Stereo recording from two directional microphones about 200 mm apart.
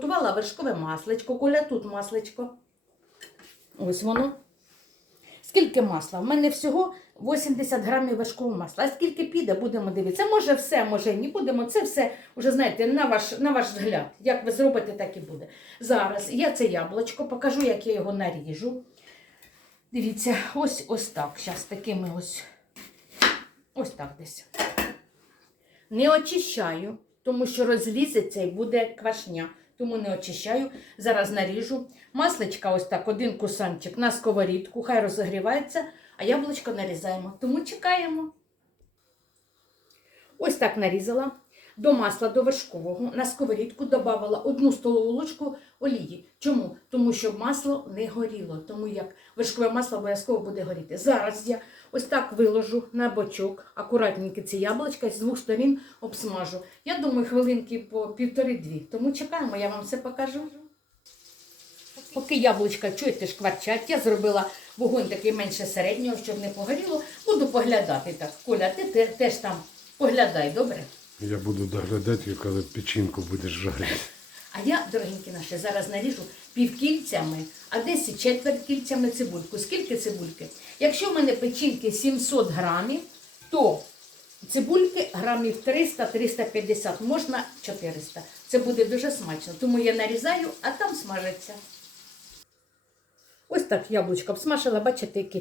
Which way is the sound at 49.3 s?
5° right (ahead or behind).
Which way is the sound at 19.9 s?
5° right (ahead or behind).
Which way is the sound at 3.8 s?
30° right (ahead or behind).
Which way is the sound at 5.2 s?
15° right (ahead or behind).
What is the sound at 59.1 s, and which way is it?
Speech, 5° right (ahead or behind).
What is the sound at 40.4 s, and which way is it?
Speech, 10° right (ahead or behind).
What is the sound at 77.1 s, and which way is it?
Speech, centre (ahead or behind).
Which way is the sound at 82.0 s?
5° right (ahead or behind).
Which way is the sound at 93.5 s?
15° right (ahead or behind).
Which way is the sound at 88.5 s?
Centre (ahead or behind).